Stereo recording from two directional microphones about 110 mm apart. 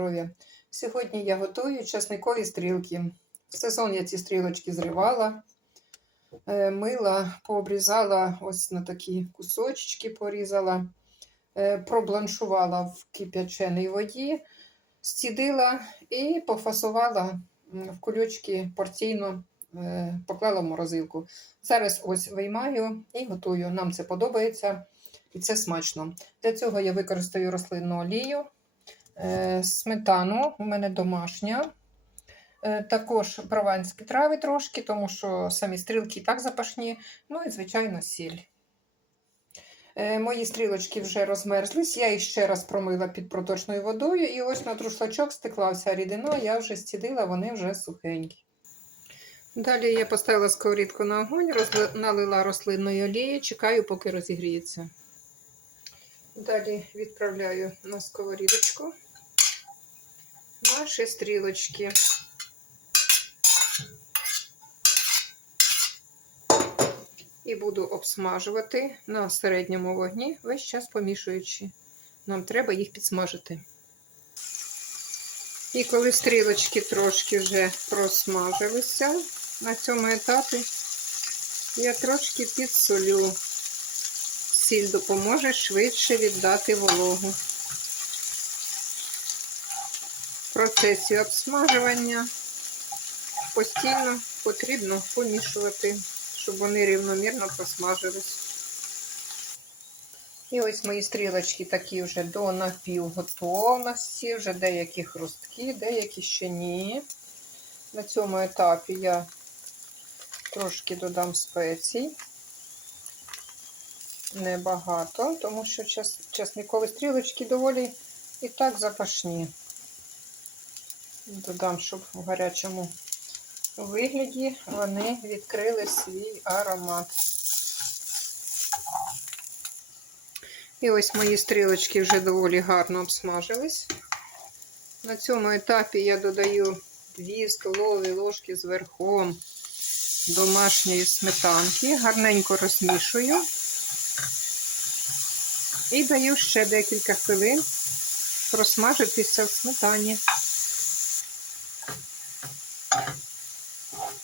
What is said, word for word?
здоров'я. Сьогодні я готую часникові стрілки. В сезон я ці стрілочки зривала, мила, пообрізала ось на такі кусочки, порізала, пробланшувала в кип'яченій воді, зцідила і пофасувала в кульочки порційно, поклала в морозилку. Зараз ось виймаю і готую. Нам це подобається і це смачно. Для цього я використаю рослинну олію, сметану, у мене домашня, також прованські трави трошки, тому що самі стрілки і так запашні, ну і, звичайно, сіль. Мої стрілочки вже розмерзлись, я їх ще раз промила під проточною водою, і ось на друшлачок стекла вся рідина, я вже зцідила, вони вже сухенькі. Далі я поставила сковорідку на огонь, налила рослинної олії, чекаю, поки розігріється. Далі відправляю на сковорідочку наші стрілочки. І буду обсмажувати на середньому вогні, весь час помішуючи. Нам треба їх підсмажити. І коли стрілочки трошки вже просмажилися на цьому етапі, я трошки підсолю. Сіль допоможе швидше віддати вологу. В процесі обсмажування постійно потрібно помішувати, щоб вони рівномірно просмажились. І ось мої стрілочки такі вже до напівготовності, вже деякі хрусткі, деякі ще ні. На цьому етапі я трошки додам спецій. Небагато, тому що час, часникові стрілочки доволі і так запашні. Додам, щоб в гарячому вигляді вони відкрили свій аромат. І ось мої стрілочки вже доволі гарно обсмажились. На цьому етапі я додаю дві столові ложки з верхом домашньої сметанки, гарненько розмішую. І даю ще декілька хвилин просмажитися в сметані.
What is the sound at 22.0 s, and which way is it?
Speech, 35° right (ahead or behind).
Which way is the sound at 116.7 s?
20° right (ahead or behind).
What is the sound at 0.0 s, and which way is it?
Speech, 30° right (ahead or behind).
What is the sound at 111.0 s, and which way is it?
Speech, 25° right (ahead or behind).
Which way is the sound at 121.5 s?
30° right (ahead or behind).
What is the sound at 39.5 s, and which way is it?
Speech, 20° right (ahead or behind).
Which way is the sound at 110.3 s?
25° right (ahead or behind).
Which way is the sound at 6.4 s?
25° right (ahead or behind).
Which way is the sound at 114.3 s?
20° right (ahead or behind).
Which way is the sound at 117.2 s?
30° right (ahead or behind).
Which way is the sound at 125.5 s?
30° right (ahead or behind).